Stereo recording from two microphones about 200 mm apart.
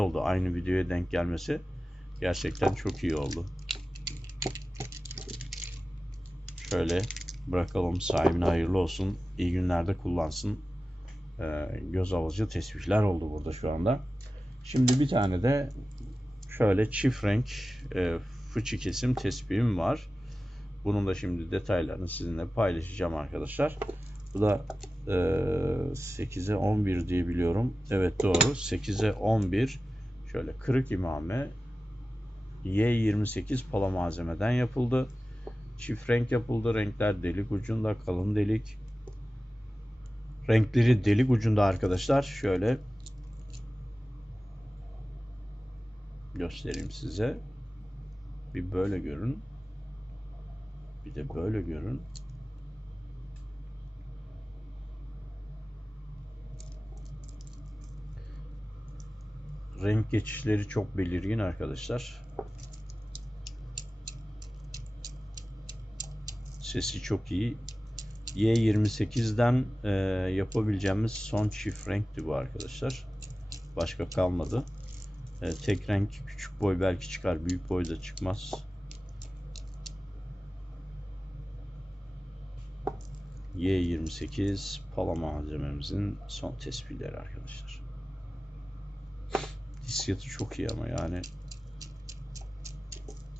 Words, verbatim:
oldu. Aynı videoya denk gelmesi gerçekten çok iyi oldu. Şöyle bırakalım, sahibine hayırlı olsun. İyi günlerde kullansın. Ee, göz alıcı tesbihler oldu burada şu anda. Şimdi bir tane de şöyle çift renk e, fıçı kesim tesbihim var. Bunun da şimdi detaylarını sizinle paylaşacağım arkadaşlar. Bu da e, sekize on bir diye biliyorum. Evet, doğru. sekize on bir. Şöyle kırık imame Y yirmi sekiz pala malzemeden yapıldı. Çift renk yapıldı. Renkler delik ucunda, kalın delik. Renkleri delik ucunda arkadaşlar. Şöyle göstereyim size. Bir böyle görün. Bir de böyle görün. Renk geçişleri çok belirgin arkadaşlar. Sesi çok iyi. Y yirmi sekizden e, yapabileceğimiz son çift renkti bu arkadaşlar. Başka kalmadı. E, tek renk küçük boy belki çıkar, büyük boy da çıkmaz. Y yirmi sekiz pala malzememizin son tespihleri arkadaşlar. Hissiyatı çok iyi ama yani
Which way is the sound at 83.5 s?
Centre (ahead or behind).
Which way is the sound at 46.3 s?
Centre (ahead or behind).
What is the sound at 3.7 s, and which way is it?
Typing, 20° right (ahead or behind).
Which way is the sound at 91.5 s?
15° right (ahead or behind).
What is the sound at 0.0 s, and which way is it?
Speech, centre (ahead or behind).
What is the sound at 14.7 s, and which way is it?
Speech, 25° right (ahead or behind).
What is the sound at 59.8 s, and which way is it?
Speech, 5° left (ahead or behind).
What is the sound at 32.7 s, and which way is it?
Speech, 5° left (ahead or behind).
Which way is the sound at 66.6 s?
Centre (ahead or behind).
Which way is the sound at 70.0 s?
Centre (ahead or behind).